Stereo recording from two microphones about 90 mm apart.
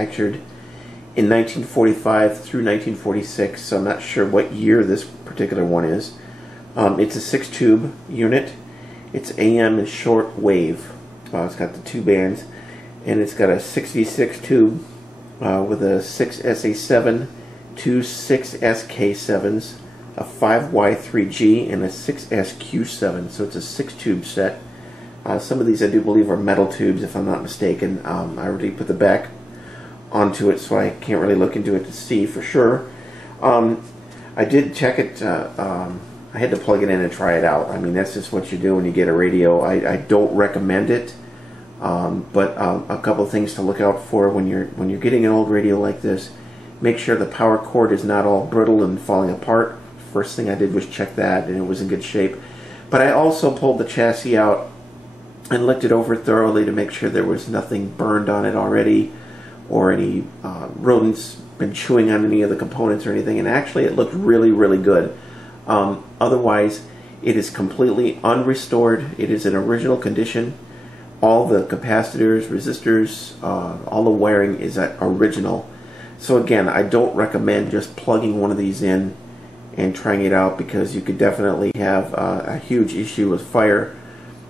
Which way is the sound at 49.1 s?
10° left (ahead or behind).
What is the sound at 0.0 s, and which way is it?
Speech, 5° left (ahead or behind).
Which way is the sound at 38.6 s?
15° left (ahead or behind).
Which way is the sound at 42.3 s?
5° left (ahead or behind).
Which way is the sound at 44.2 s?
20° left (ahead or behind).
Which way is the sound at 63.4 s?
10° left (ahead or behind).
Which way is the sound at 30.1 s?
5° left (ahead or behind).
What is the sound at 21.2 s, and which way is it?
Speech, 5° left (ahead or behind).